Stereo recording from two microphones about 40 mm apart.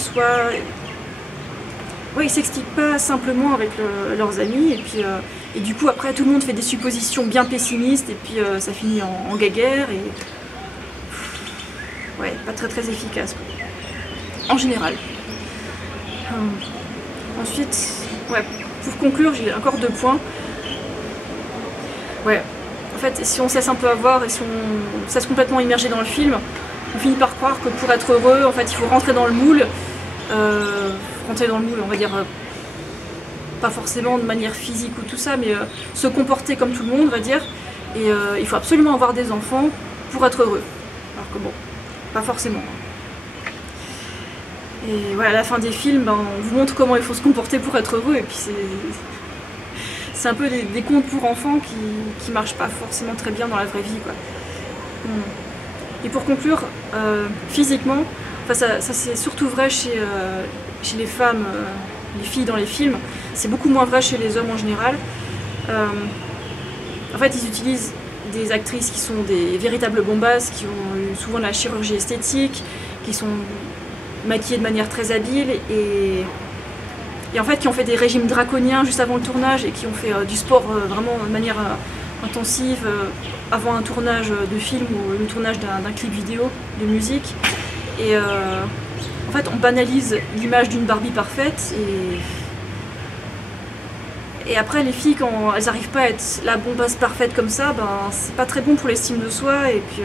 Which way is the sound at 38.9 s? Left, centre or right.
Centre.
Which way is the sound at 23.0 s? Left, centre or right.
Centre.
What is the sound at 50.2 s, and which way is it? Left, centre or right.
A woman's voice, centre.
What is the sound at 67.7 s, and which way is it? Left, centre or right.
A woman's voice, centre.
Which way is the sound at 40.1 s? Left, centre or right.
Centre.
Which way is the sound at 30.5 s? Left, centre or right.
Centre.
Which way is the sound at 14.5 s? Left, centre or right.
Centre.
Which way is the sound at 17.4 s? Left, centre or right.
Centre.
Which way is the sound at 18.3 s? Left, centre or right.
Centre.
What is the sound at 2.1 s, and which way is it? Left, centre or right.
A woman's voice, centre.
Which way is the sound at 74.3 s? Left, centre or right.
Centre.